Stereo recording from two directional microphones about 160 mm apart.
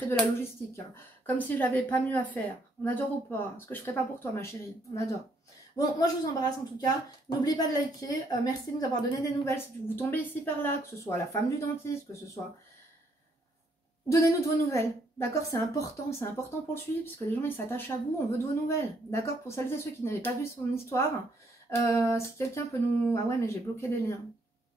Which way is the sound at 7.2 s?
25° left (ahead or behind).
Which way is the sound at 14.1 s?
20° left (ahead or behind).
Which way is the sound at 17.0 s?
15° left (ahead or behind).